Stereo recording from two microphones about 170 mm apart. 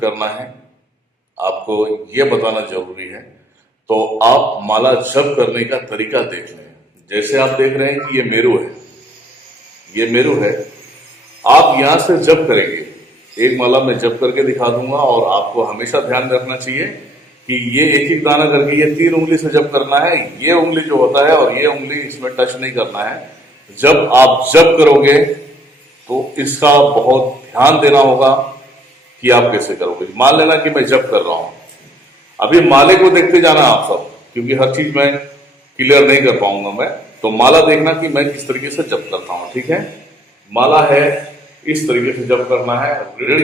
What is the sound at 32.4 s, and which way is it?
A man's voice, 15° right (ahead or behind).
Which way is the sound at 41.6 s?
10° right (ahead or behind).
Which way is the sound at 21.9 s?
15° right (ahead or behind).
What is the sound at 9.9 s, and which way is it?
A man's voice, 15° right (ahead or behind).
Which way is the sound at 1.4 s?
15° right (ahead or behind).